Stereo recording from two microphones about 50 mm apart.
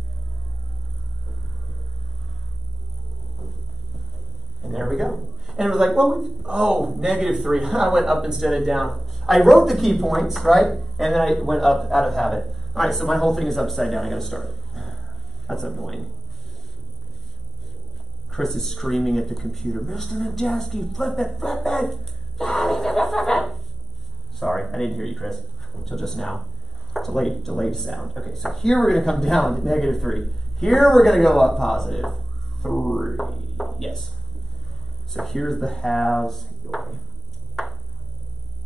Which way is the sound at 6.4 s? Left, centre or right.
Centre.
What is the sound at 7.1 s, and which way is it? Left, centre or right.
A man's voice, centre.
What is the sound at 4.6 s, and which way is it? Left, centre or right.
A man's voice, centre.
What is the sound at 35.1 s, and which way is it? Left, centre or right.
Speech, centre.